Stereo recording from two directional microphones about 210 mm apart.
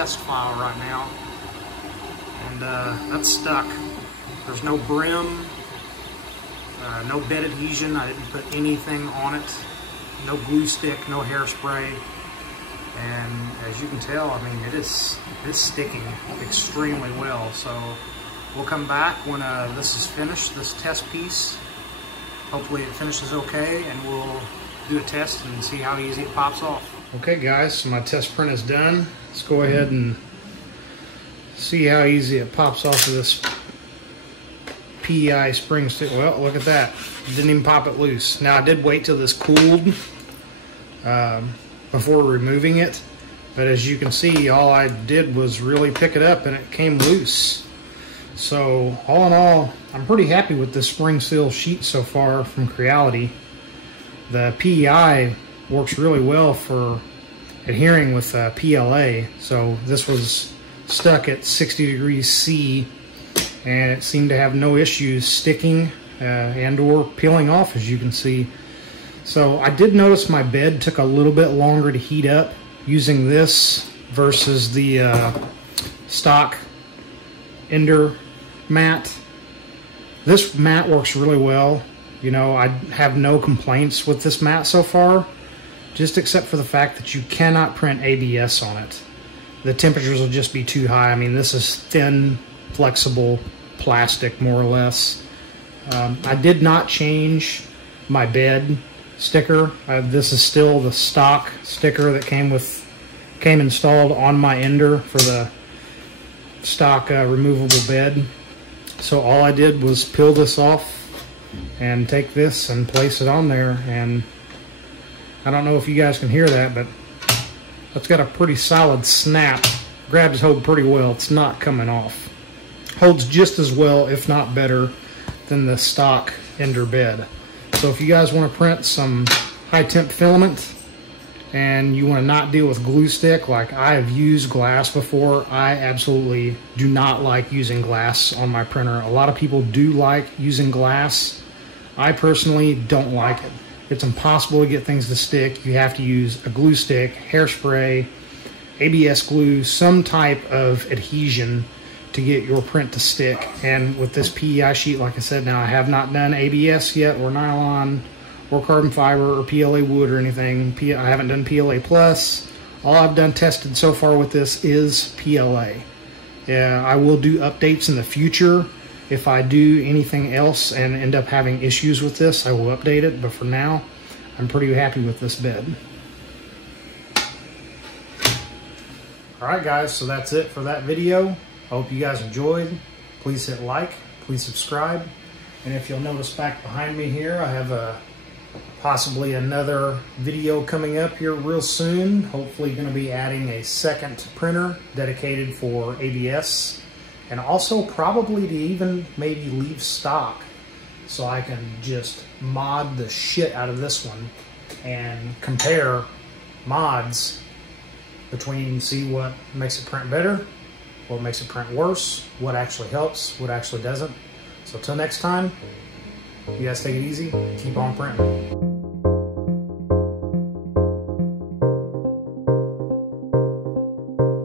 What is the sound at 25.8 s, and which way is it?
A man's voice, 10° right (ahead or behind).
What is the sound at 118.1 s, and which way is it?
Speech, 45° right (ahead or behind).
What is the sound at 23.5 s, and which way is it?
A man's voice, 10° right (ahead or behind).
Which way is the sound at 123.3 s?
45° right (ahead or behind).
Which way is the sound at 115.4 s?
50° right (ahead or behind).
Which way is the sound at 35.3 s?
50° right (ahead or behind).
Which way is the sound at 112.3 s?
45° right (ahead or behind).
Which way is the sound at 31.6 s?
50° right (ahead or behind).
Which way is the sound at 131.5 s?
50° right (ahead or behind).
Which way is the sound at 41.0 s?
50° right (ahead or behind).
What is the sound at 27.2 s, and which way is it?
A man's voice, 45° right (ahead or behind).